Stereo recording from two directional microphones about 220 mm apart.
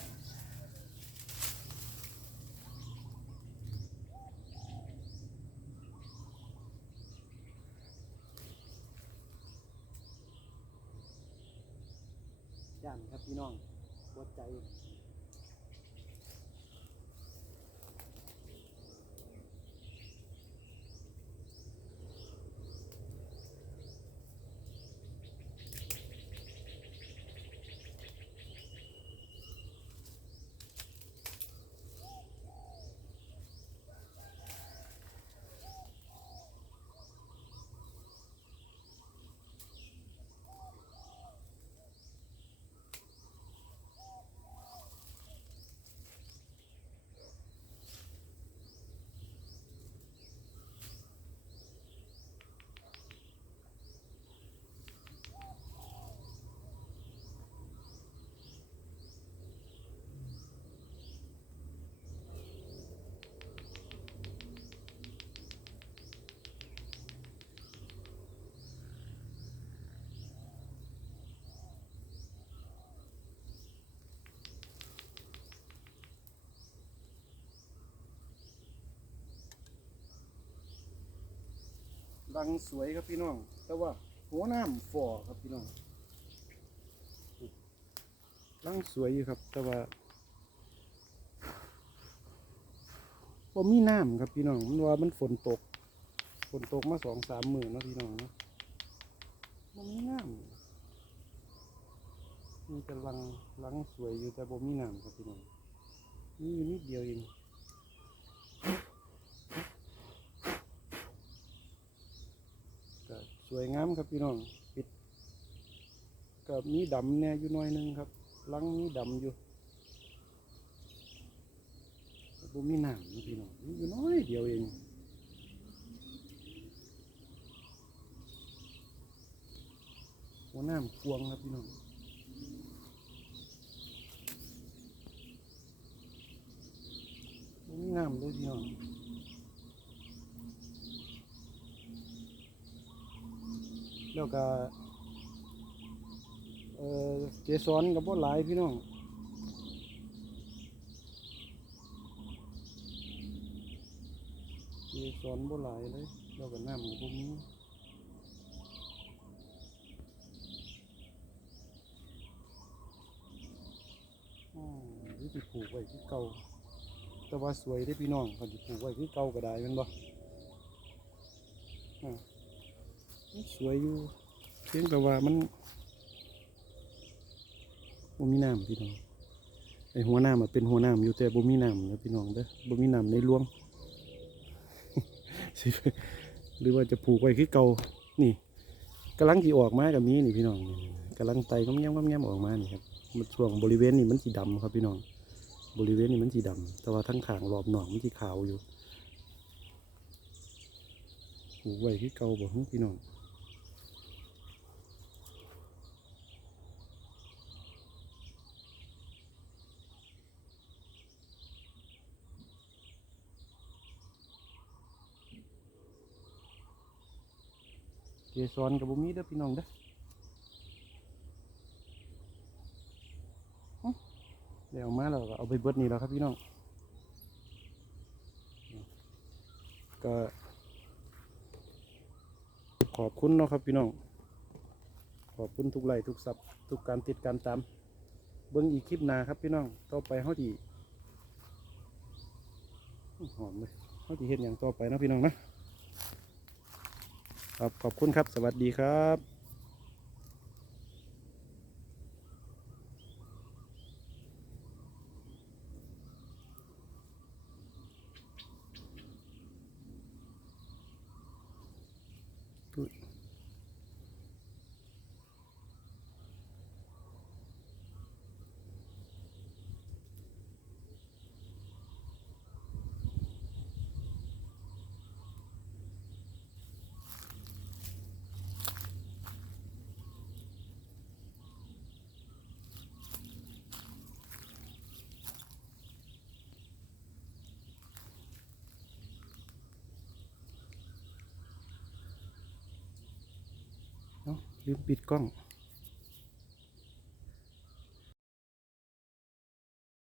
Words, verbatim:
ย่านครับพี่น้องปวดใจรังสวยครับพี่น้องแต่ว่าหัวน้ำฝ่อครับพี่น้องรังสวยอยู่ครับแต่ว่าพอมีน้ำครับพี่น้องมันว่ามันฝนตกฝนตกมาสองสามมื้อนะพี่น้องนะมันมีน้ำมันจะรังรังสวยอยู่แต่พอมีน้ำครับพี่น้องมีอยู่นิดเดียวเองสวยงามครับพี่น้องปิดกับมีดำเนี่ยอยู่หน่อยนึงครับลังมีดำอยู่บุมีหนามนะพี่น้องมีอยู่น้อยเดียวเองหัวน้ำพวงครับพี่น้องบุมีน้ำเลยพี่น้องแล้วก็เออเกสรกับบ่หลายพี่น้องเกสรบ่หลายเลยแล้วก็น้ำกับบ่มี นี่ที่ผูกไว้ที่เก่าแต่ว่าสวยได้พี่น้องคนที่ผูกไว้ที่เก่าก็ได้มันบ่สวยอยู่เพียงแต่ว่ามันบ่มีน้ำพี่น้องไอหัวน้ำมันเป็นหัวน้ำอยู่แต่บ่มีน้ำนะพี่น้องเด้อบ่มีน้ำในรวง หรือว่าจะผูกไว้คือเก่านี่กำลังที่ออกมากับนี้นี่พี่น้องกำลังไตก็ย่ำก็ย่ำออกมานี่ครับมันช่วงบริเวณนี้มันสีดำครับพี่น้องบริเวณนี้มันสีดำแต่ว่าทั้งขางรอบหนองมันสีขาวอยู่ผูกไว้คือเก่าบ่พี่น้องเกสรกับบุมีเด้อพี่น้องเด้อเดี๋ยวมาเราเอาไปเบิดนี่แล้วครับพี่น้องก็ขอบคุณเนาะครับพี่น้องขอบคุณทุกไลค์ทุกซับทุกการติดการตามเบิ้งอีกคลิปหน้าครับพี่น้องต่อไปเขาดีหอมเลยเขาดีเห็นอย่างต่อไปนะพี่น้องนะครับขอบคุณครับสวัสดีครับลืมปิดกล้อง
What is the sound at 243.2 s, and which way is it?
Speech, 5° right (ahead or behind).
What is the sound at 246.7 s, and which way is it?
Biting, 15° right (ahead or behind).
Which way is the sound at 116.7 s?
10° right (ahead or behind).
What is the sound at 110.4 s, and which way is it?
Insect, 10° right (ahead or behind).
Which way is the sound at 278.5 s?
20° right (ahead or behind).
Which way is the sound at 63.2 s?
5° right (ahead or behind).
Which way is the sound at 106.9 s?
10° right (ahead or behind).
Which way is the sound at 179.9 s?
20° right (ahead or behind).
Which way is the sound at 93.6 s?
15° right (ahead or behind).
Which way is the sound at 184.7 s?
15° right (ahead or behind).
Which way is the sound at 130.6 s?
15° right (ahead or behind).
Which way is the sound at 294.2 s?
5° right (ahead or behind).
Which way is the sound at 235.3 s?
5° right (ahead or behind).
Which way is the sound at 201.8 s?
50° right (ahead or behind).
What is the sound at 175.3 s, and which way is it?
Bird, 15° right (ahead or behind).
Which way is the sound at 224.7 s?
10° right (ahead or behind).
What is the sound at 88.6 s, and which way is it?
Speech, 15° right (ahead or behind).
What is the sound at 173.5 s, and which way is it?
Bird, 25° right (ahead or behind).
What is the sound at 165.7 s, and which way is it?
Speech, 15° right (ahead or behind).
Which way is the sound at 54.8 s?
Centre (ahead or behind).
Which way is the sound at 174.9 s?
45° right (ahead or behind).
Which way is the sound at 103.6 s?
10° right (ahead or behind).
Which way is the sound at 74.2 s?
5° right (ahead or behind).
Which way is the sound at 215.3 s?
30° right (ahead or behind).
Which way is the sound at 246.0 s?
15° right (ahead or behind).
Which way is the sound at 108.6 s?
10° right (ahead or behind).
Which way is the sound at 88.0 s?
20° right (ahead or behind).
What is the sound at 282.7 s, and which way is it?
Horse, 20° right (ahead or behind).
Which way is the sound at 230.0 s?
15° right (ahead or behind).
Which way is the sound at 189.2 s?
15° right (ahead or behind).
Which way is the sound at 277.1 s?
15° right (ahead or behind).